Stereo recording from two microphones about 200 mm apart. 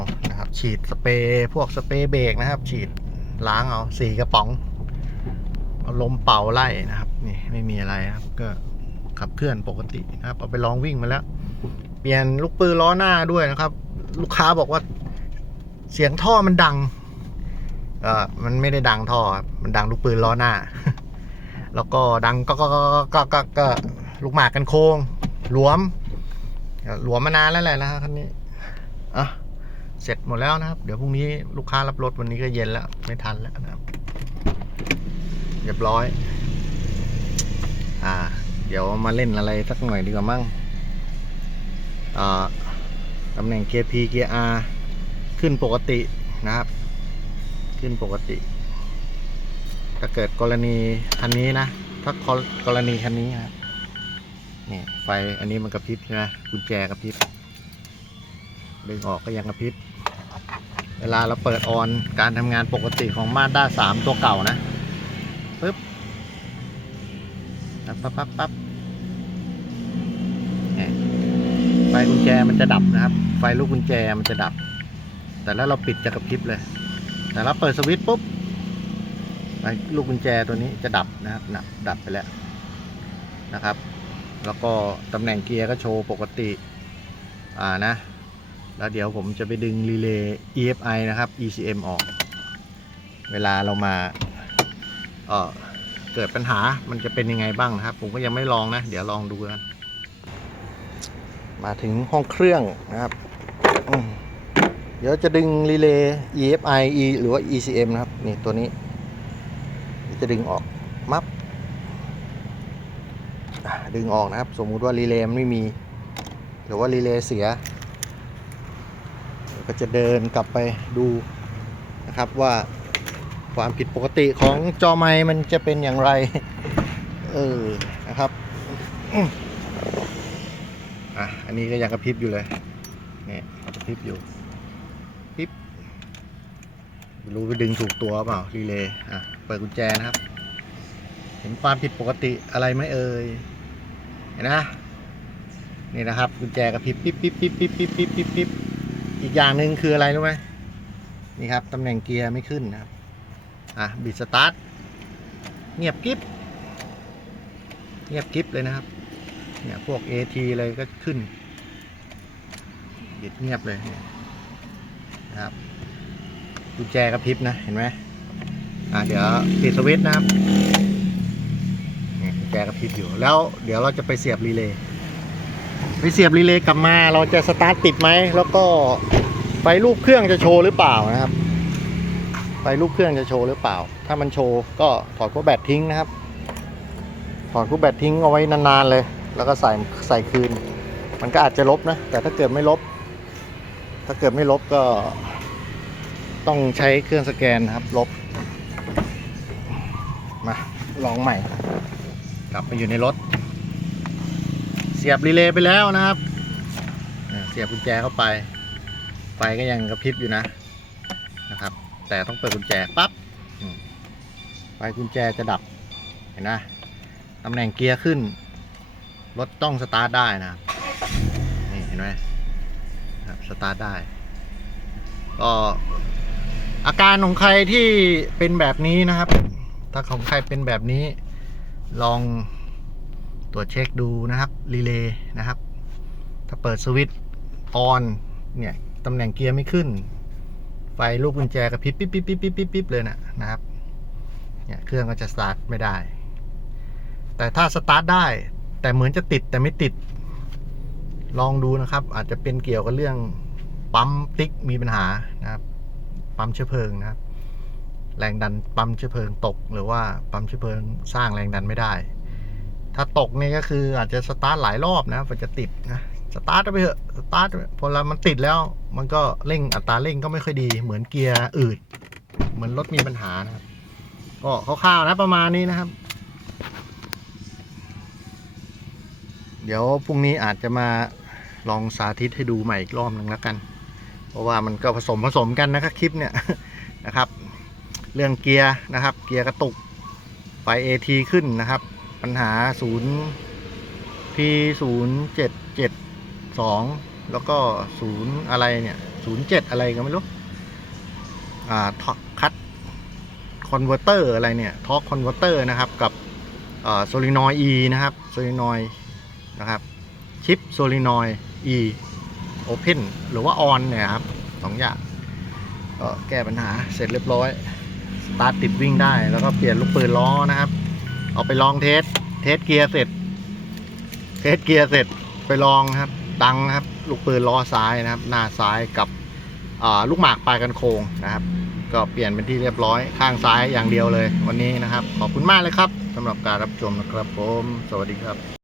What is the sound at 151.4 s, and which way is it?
Speech, 5° right (ahead or behind).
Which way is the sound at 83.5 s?
5° right (ahead or behind).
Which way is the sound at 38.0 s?
5° right (ahead or behind).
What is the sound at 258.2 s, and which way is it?
A man's voice, 5° right (ahead or behind).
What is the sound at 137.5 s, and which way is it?
Speech, 5° left (ahead or behind).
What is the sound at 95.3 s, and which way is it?
Speech, 5° right (ahead or behind).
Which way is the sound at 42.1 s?
10° right (ahead or behind).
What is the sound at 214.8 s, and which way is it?
A man's voice, 5° right (ahead or behind).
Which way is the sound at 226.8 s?
Centre (ahead or behind).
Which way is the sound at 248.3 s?
Centre (ahead or behind).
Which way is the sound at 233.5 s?
10° right (ahead or behind).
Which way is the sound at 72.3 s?
10° right (ahead or behind).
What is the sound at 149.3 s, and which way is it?
Speech, 5° right (ahead or behind).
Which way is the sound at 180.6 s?
10° right (ahead or behind).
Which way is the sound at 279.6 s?
15° right (ahead or behind).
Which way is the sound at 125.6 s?
5° right (ahead or behind).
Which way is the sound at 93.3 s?
5° left (ahead or behind).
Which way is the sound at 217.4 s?
5° right (ahead or behind).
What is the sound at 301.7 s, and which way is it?
Speech, 15° right (ahead or behind).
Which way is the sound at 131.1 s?
5° right (ahead or behind).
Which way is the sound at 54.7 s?
10° right (ahead or behind).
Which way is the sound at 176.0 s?
5° right (ahead or behind).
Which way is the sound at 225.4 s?
Centre (ahead or behind).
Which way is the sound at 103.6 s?
Centre (ahead or behind).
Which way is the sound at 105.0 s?
5° right (ahead or behind).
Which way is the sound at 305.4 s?
10° right (ahead or behind).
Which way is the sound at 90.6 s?
5° right (ahead or behind).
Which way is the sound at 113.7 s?
10° right (ahead or behind).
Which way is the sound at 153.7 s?
5° right (ahead or behind).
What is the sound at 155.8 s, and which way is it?
Speech, 5° right (ahead or behind).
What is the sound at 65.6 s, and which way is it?
Speech, 5° right (ahead or behind).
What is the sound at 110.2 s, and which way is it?
Speech, 10° right (ahead or behind).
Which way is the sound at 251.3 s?
Centre (ahead or behind).